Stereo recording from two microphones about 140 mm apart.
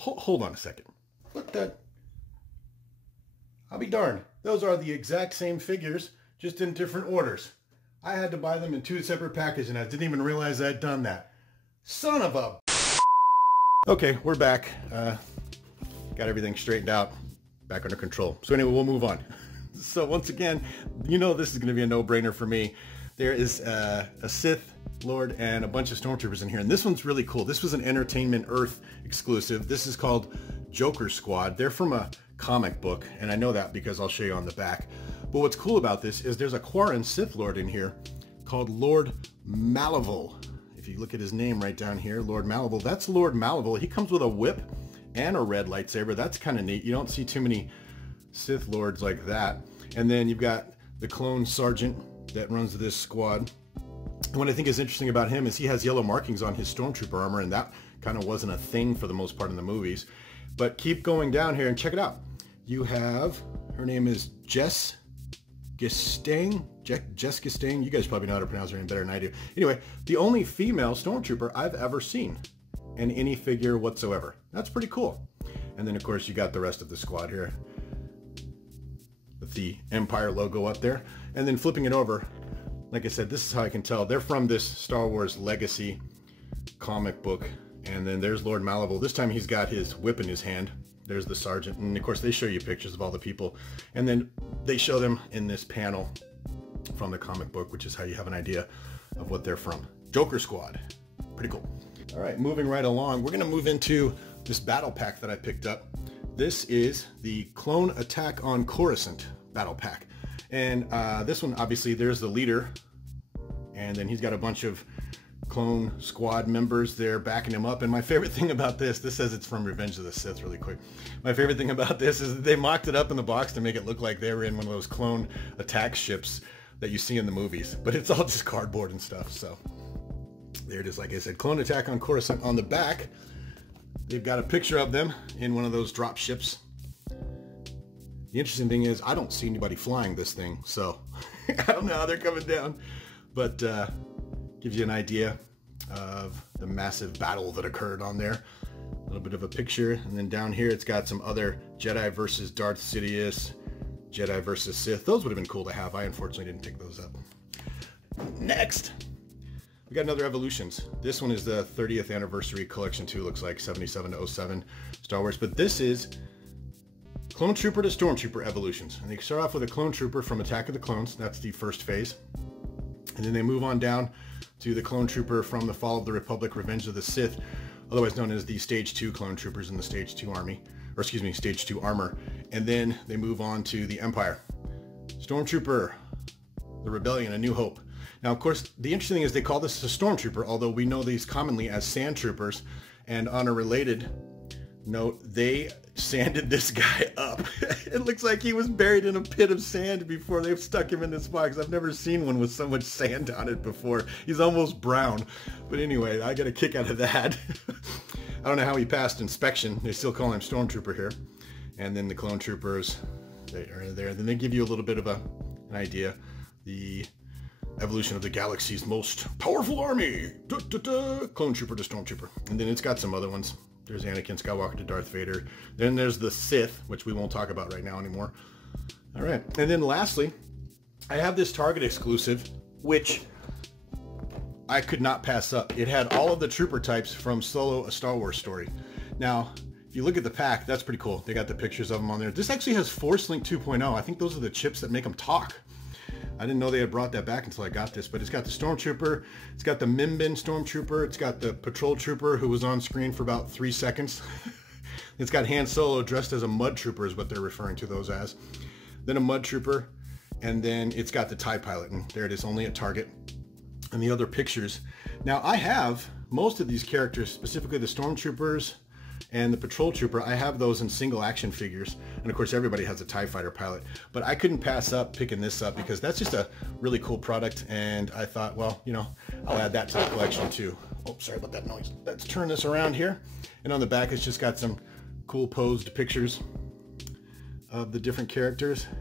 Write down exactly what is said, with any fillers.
Hold, hold on a second. What the? I'll be darned. Those are the exact same figures, just in different orders. I had to buy them in two separate packages and I didn't even realize I'd done that. Son of a... Okay, we're back. Uh, got everything straightened out. Back under control. So anyway, we'll move on. So once again, you know this is going to be a no-brainer for me. There is uh, a Sith Lord and a bunch of Stormtroopers in here. And this one's really cool. This was an Entertainment Earth exclusive. This is called Joker Squad. They're from a comic book, and I know that because I'll show you on the back. But what's cool about this is there's a Quarren Sith Lord in here called Lord Malleval. If you look at his name right down here, Lord Malleval, that's Lord Malleval. He comes with a whip and a red lightsaber. That's kind of neat. You don't see too many Sith Lords like that. And then you've got the clone sergeant that runs this squad. And what I think is interesting about him is he has yellow markings on his Stormtrooper armor, and that kind of wasn't a thing for the most part in the movies. But keep going down here and check it out. You have, her name is Jess Gistein. Jess Gistein. You guys probably know how to pronounce her name better than I do. Anyway, the only female Stormtrooper I've ever seen in any figure whatsoever. That's pretty cool. And then of course you got the rest of the squad here with the Empire logo up there. And then flipping it over, like I said, this is how I can tell. They're from this Star Wars Legacy comic book. And then there's Lord Malleval. This time he's got his whip in his hand. There's the sergeant. And of course they show you pictures of all the people. And then they show them in this panel from the comic book, which is how you have an idea of what they're from. Joker Squad. Pretty cool. All right, moving right along, we're going to move into this battle pack that I picked up. This is the Clone Attack on Coruscant battle pack. And uh, this one, obviously, there's the leader. And then he's got a bunch of clone squad members there backing him up. And my favorite thing about this, this says it's from Revenge of the Sith really quick. My favorite thing about this is that they mocked it up in the box to make it look like they were in one of those clone attack ships that you see in the movies. But it's all just cardboard and stuff, so there it is. Like I said, Clone Attack on Coruscant. On the back, they've got a picture of them in one of those drop ships. The interesting thing is I don't see anybody flying this thing, so I don't know how they're coming down, but uh, gives you an idea of the massive battle that occurred on there. A little bit of a picture, and then down here it's got some other Jedi versus Darth Sidious, Jedi versus Sith. Those would have been cool to have. I unfortunately didn't pick those up. Next, we got another Evolutions. This one is the thirtieth anniversary collection too. Looks like seventy-seven to oh seven Star Wars, but this is Clone Trooper to Stormtrooper Evolutions. And they start off with a Clone Trooper from Attack of the Clones. That's the first phase. And then they move on down to the Clone Trooper from the Fall of the Republic, Revenge of the Sith, otherwise known as the Stage two Clone Troopers in the Stage two Army, or excuse me, Stage two Armor. And then they move on to the Empire. Stormtrooper, the Rebellion, A New Hope. Now, of course, the interesting thing is they call this a Stormtrooper, although we know these commonly as Sand Troopers. And on a related note, they sanded this guy up. It looks like he was buried in a pit of sand before they stuck him in this box. I've never seen one with so much sand on it before. He's almost brown. But anyway, I got a kick out of that. I don't know how he passed inspection. They still call him Stormtrooper here. And then the Clone Troopers, they are there. Then they give you a little bit of a, an idea. The evolution of the galaxy's most powerful army. Da, da, da. Clone Trooper to Stormtrooper. And then it's got some other ones. There's Anakin Skywalker to Darth Vader. Then there's the Sith, which we won't talk about right now anymore. All right. And then lastly, I have this Target exclusive, which I could not pass up. It had all of the trooper types from Solo, A Star Wars Story. Now, if you look at the pack, that's pretty cool. They got the pictures of them on there. This actually has Force Link two point oh. I think those are the chips that make them talk. I didn't know they had brought that back until I got this, but it's got the Stormtrooper, it's got the Mimban Stormtrooper, it's got the Patrol Trooper who was on screen for about three seconds. It's got Han Solo dressed as a Mud Trooper is what they're referring to those as. Then a Mud Trooper, and then it's got the TIE Pilot, and there it is, only at Target. And the other pictures. Now I have most of these characters, specifically the Stormtroopers and the Patrol Trooper, I have those in single action figures. And of course everybody has a TIE Fighter pilot. But I couldn't pass up picking this up because that's just a really cool product. And I thought, well, you know, I'll add that to the collection too. Oh, sorry about that noise. Let's turn this around here. And on the back it's just got some cool posed pictures of the different characters.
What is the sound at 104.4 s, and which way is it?
Speech, 35° left (ahead or behind).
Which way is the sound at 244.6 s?
5° left (ahead or behind).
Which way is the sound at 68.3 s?
30° left (ahead or behind).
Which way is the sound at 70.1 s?
15° left (ahead or behind).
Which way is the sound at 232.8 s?
25° left (ahead or behind).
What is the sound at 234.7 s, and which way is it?
Speech, 5° left (ahead or behind).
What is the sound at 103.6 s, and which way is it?
Speech, 55° left (ahead or behind).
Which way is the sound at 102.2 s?
10° right (ahead or behind).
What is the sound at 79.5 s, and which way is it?
Speech, 5° left (ahead or behind).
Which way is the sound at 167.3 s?
5° left (ahead or behind).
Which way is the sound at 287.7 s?
10° left (ahead or behind).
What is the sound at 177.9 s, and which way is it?
Speech, 5° left (ahead or behind).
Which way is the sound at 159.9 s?
Centre (ahead or behind).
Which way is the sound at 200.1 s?
Centre (ahead or behind).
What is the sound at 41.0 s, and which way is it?
Speech, 20° left (ahead or behind).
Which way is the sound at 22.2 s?
10° left (ahead or behind).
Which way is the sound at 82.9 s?
15° left (ahead or behind).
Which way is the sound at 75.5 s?
15° left (ahead or behind).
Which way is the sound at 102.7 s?
10° left (ahead or behind).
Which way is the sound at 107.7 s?
30° left (ahead or behind).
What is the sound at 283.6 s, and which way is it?
Speech, 25° left (ahead or behind).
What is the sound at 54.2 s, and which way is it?
Speech, 30° left (ahead or behind).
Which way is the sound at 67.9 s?
45° left (ahead or behind).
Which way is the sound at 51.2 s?
35° left (ahead or behind).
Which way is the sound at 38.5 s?
40° left (ahead or behind).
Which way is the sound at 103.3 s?
35° left (ahead or behind).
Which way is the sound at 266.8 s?
5° left (ahead or behind).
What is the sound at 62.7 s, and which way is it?
Speech, 40° left (ahead or behind).